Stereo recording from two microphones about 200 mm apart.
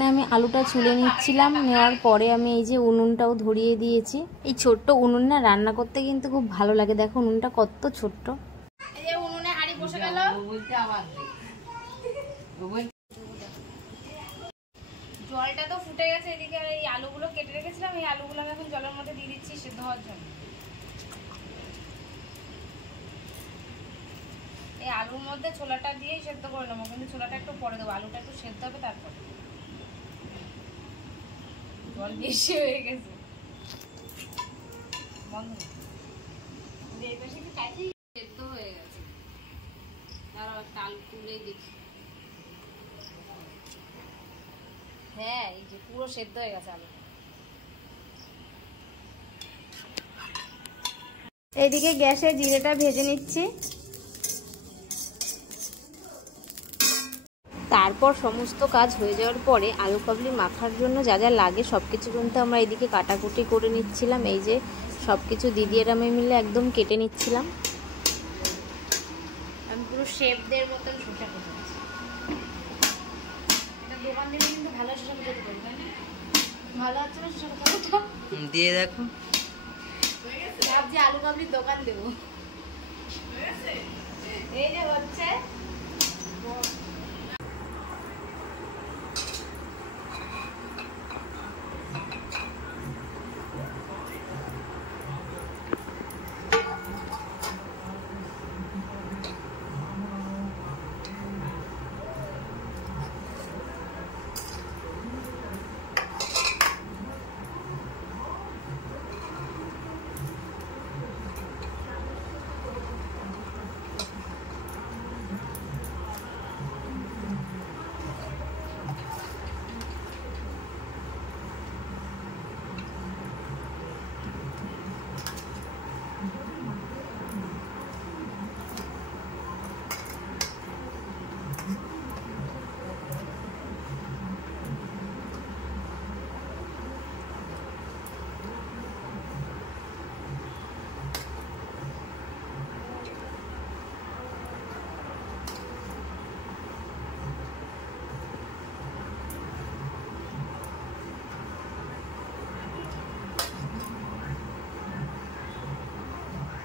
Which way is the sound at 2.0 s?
20° left (ahead or behind).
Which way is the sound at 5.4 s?
20° left (ahead or behind).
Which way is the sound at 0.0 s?
25° left (ahead or behind).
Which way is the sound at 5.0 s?
10° left (ahead or behind).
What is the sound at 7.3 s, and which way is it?
A woman's voice, 15° left (ahead or behind).